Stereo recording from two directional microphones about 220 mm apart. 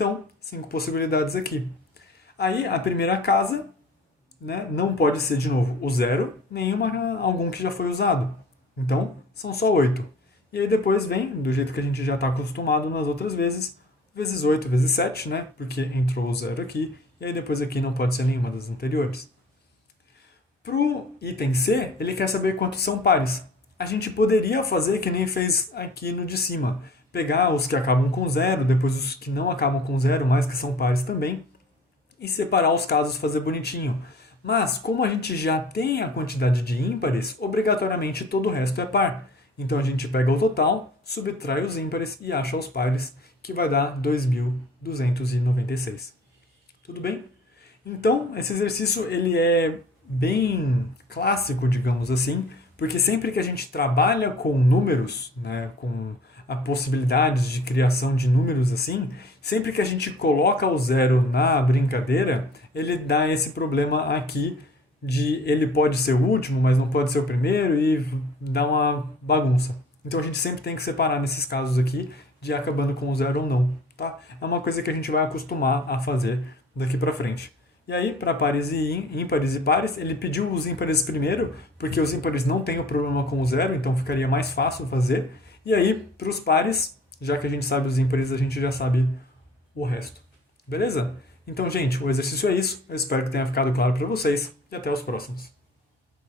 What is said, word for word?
Então, cinco possibilidades aqui. Aí, a primeira casa, né, não pode ser, de novo, o zero, nem uma, algum que já foi usado. Então, são só oito. E aí depois vem, do jeito que a gente já está acostumado nas outras vezes, vezes oito vezes sete, né, porque entrou o zero aqui, e aí depois aqui não pode ser nenhuma das anteriores. Para o item C, ele quer saber quantos são pares. A gente poderia fazer que nem fez aqui no de cima. Pegar os que acabam com zero, depois os que não acabam com zero, mas que são pares também, e separar os casos, fazer bonitinho. Mas, como a gente já tem a quantidade de ímpares, obrigatoriamente todo o resto é par. Então a gente pega o total, subtrai os ímpares e acha os pares, que vai dar dois mil duzentos e noventa e seis. Tudo bem? Então, esse exercício ele é bem clássico, digamos assim, porque sempre que a gente trabalha com números, né, com a possibilidade de criação de números assim, sempre que a gente coloca o zero na brincadeira, ele dá esse problema aqui de ele pode ser o último, mas não pode ser o primeiro e dá uma bagunça. Então a gente sempre tem que separar nesses casos aqui de acabando com o zero ou não. Tá? É uma coisa que a gente vai acostumar a fazer daqui para frente. E aí, para pares e ímpares e pares, ele pediu os ímpares primeiro, porque os ímpares não têm o problema com o zero, então ficaria mais fácil fazer. E aí, para os pares, já que a gente sabe os ímpares, a gente já sabe o resto. Beleza? Então, gente, o exercício é isso. Eu espero que tenha ficado claro para vocês e até os próximos.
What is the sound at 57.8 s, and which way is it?
Speech, 45° left (ahead or behind).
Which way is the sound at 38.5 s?
45° left (ahead or behind).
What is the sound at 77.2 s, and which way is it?
Speech, 50° left (ahead or behind).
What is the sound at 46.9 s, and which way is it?
Speech, 45° left (ahead or behind).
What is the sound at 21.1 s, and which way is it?
Speech, 45° left (ahead or behind).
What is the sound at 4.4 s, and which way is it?
Speech, 50° left (ahead or behind).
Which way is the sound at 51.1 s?
45° left (ahead or behind).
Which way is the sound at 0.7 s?
45° left (ahead or behind).